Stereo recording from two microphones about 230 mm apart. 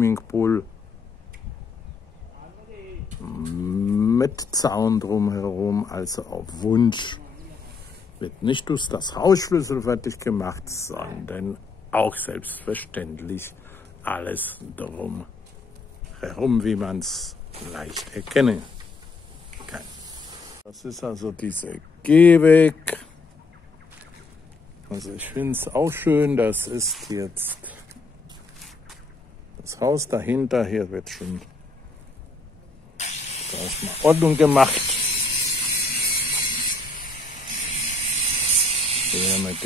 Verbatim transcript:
Swimming Pool mit Zaun drumherum, also auf Wunsch. Wird nicht durch das Hausschlüssel fertig gemacht, sondern auch selbstverständlich alles drum herum, wie man es leicht erkennen kann. Das ist also dieser Gehweg. Also ich finde es auch schön, das ist jetzt das Haus dahinter. Hier wird schon erstmal Ordnung gemacht. Hier mit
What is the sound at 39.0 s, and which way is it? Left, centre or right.
Snake, right.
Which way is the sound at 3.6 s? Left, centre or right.
Centre.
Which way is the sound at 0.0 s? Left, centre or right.
Centre.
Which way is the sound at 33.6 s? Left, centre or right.
Right.